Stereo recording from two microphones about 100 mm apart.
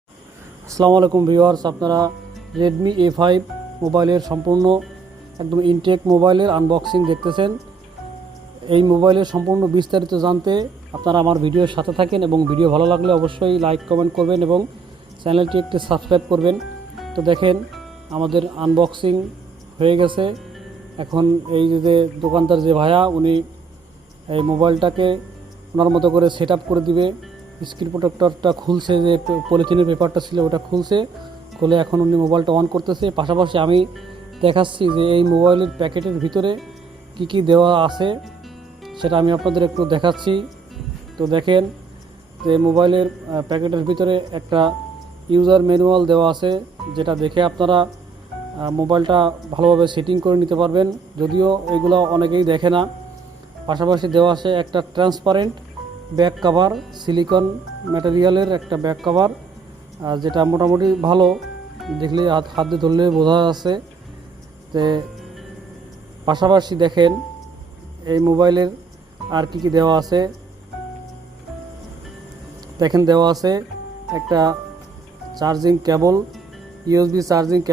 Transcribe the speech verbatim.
আসসালামু আলাইকুম ভিউয়ার্স, আপনারা রেডমি এ ফাইভ মোবাইলের সম্পূর্ণ একদম ইনটেক মোবাইলের আনবক্সিং দেখতেছেন। এই মোবাইলের সম্পূর্ণ বিস্তারিত জানতে আপনারা আমার ভিডিওর সাথে থাকেন এবং ভিডিও ভালো লাগলে অবশ্যই লাইক কমেন্ট করবেন এবং চ্যানেলটি একটু সাবস্ক্রাইব করবেন। তো দেখেন আমাদের আনবক্সিং হয়ে গেছে। এখন এই যে দোকানদার যে ভাইয়া উনি এই মোবাইলটাকে ওনার মতো করে সেট আপ করে দিবে। স্ক্রিন প্রোটেক্টরটা খুলছে, যে পলিথিনের পেপারটা ছিল ওটা খুলছে, খুলে এখন উনি মোবাইলটা অন করতেছে। পাশাপাশি আমি দেখাচ্ছি যে এই মোবাইলের প্যাকেটের ভিতরে কি কি দেওয়া আছে সেটা আমি আপনাদের একটু দেখাচ্ছি। তো দেখেন যে মোবাইলের প্যাকেটের ভিতরে একটা ইউজার ম্যানুয়াল দেওয়া আছে, যেটা দেখে আপনারা মোবাইলটা ভালোভাবে সেটিং করে নিতে পারবেন, যদিও এগুলো অনেকেই দেখে না। পাশাপাশি দেওয়া আছে একটা ট্রান্সপারেন্ট ব্যাক কভার, সিলিকন ম্যাটেরিয়ালের একটা ব্যাক কভার, যেটা মোটামুটি ভালো, দেখলে হাত হাত দিয়ে ধরলে বোঝা যাচ্ছে। যে পাশাপাশি দেখেন এই মোবাইলের আর কি কি দেওয়া আছে। দেখেন দেওয়া আছে একটা চার্জিং কেবল, ইউএসবি চার্জিং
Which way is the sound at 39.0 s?
55° right (ahead or behind).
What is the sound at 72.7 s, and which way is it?
A man's voice, 45° right (ahead or behind).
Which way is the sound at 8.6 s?
55° right (ahead or behind).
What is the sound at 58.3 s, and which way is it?
A man's voice, 50° right (ahead or behind).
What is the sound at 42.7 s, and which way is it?
Speech, 55° right (ahead or behind).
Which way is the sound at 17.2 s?
55° right (ahead or behind).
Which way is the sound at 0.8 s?
45° right (ahead or behind).